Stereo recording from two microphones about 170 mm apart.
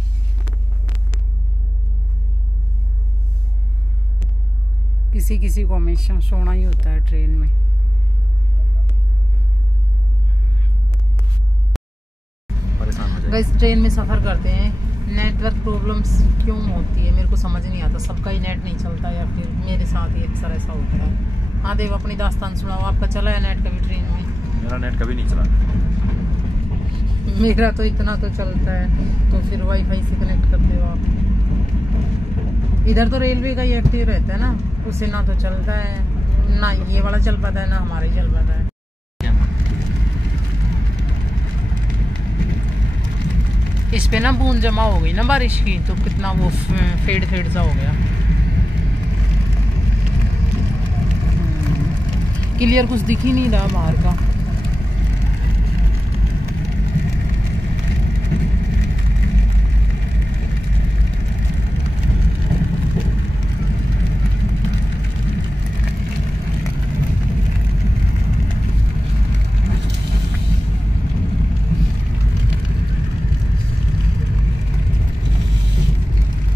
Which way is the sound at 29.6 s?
25° right (ahead or behind).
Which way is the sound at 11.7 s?
Centre (ahead or behind).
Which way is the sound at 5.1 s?
Centre (ahead or behind).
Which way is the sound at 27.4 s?
15° right (ahead or behind).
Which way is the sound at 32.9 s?
15° right (ahead or behind).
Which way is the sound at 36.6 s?
15° right (ahead or behind).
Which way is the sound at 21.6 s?
15° right (ahead or behind).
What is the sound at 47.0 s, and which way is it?
Speech, 10° left (ahead or behind).